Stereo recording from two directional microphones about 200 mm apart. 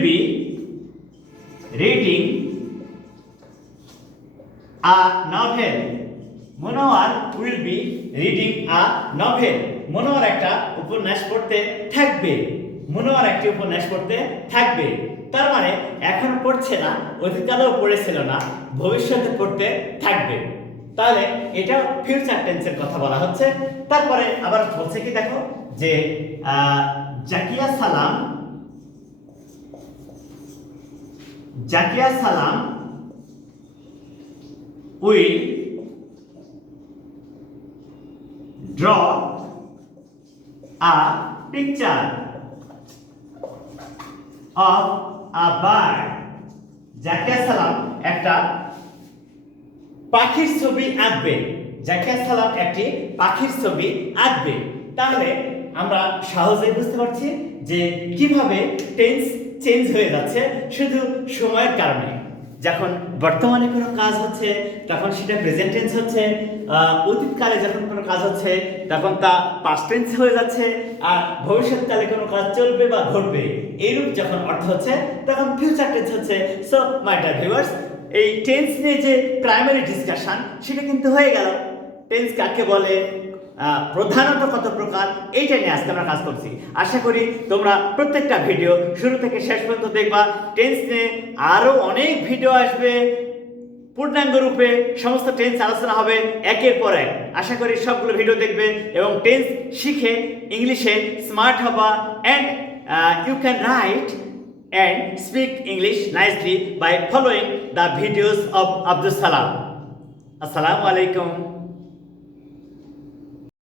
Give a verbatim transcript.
be reading a novel. Monowar will be reading a novel. Monowar একটা উপন্যাস পড়তে থাকবে। মনোয়ার একটি উপন্যাস পড়তে থাকবে। তার মানে এখন পড়ছে না, অতীতকালেও পড়েছিল না, ভবিষ্যতে পড়তে থাকবে। তাহলে এটা ফিউচার টেন্সের কথা বলা হচ্ছে। তারপরে আবার বলছে কি দেখো যে জাকিয়া সালাম জাকিয়া সালাম will draw a picture of a bird. Zakia সালাম একটা পাখির ছবি আঁকবে। জাকিয়া সালাম একটি পাখির ছবি আঁকবে। তাহলে আমরা সহজেই বুঝতে পারছি যে কিভাবে টেন্স চেঞ্জ হয়ে যাচ্ছে শুধু সময়ের কারণে। যখন বর্তমানে কোনো কাজ হচ্ছে তখন সেটা প্রেজেন্ট টেন্স হচ্ছে, অতীতকালে যখন কোনো কাজ হচ্ছে তখন তা পাস্ট টেন্স হয়ে যাচ্ছে, আর ভবিষ্যৎকালে কোনো কাজ চলবে বা ঘটবে এইরূপ যখন অর্থ হচ্ছে তখন ফিউচার টেন্স হচ্ছে। সো মাই ডিয়ার ভিউয়ার্স, এই টেন্স নিয়ে যে প্রাইমারি ডিসকাশন সেটা কিন্তু হয়ে গেল। টেন্স কাকে বলে, প্রধানত কত প্রকার, এইটা নিয়ে আজকে আমরা কাজ করছি। আশা করি তোমরা প্রত্যেকটা ভিডিও শুরু থেকে শেষ পর্যন্ত দেখবা। টেন্স নিয়ে আরও অনেক ভিডিও আসবে, পূর্ণাঙ্গ রূপে সমস্ত টেন্স আলোচনা হবে একের পর এক। আশা করি সবগুলো ভিডিও দেখবে এবং টেন্স শিখে ইংলিশে স্মার্ট হবা। And you can write and speak English nicely by following the videos of Abdul Salam. Assalamu alaikum.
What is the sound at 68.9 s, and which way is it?
A man's voice, centre (ahead or behind).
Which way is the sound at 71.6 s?
30° left (ahead or behind).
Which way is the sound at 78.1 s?
Centre (ahead or behind).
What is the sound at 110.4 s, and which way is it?
A man's voice, 5° right (ahead or behind).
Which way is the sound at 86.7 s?
10° right (ahead or behind).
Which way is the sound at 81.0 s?
15° right (ahead or behind).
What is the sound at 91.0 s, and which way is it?
A man's voice, 5° right (ahead or behind).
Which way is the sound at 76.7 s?
20° left (ahead or behind).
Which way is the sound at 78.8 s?
20° right (ahead or behind).